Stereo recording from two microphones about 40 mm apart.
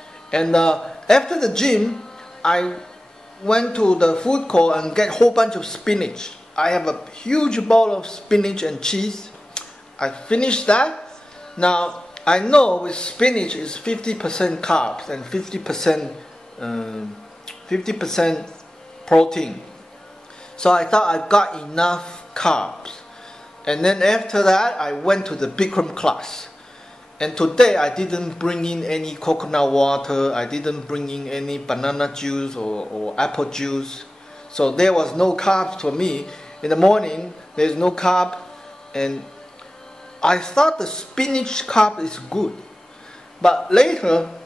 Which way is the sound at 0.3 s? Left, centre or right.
Centre.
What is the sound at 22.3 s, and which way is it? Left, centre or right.
Music, centre.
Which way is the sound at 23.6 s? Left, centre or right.
Centre.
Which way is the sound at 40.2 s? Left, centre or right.
Centre.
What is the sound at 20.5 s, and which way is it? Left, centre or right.
A man's voice, centre.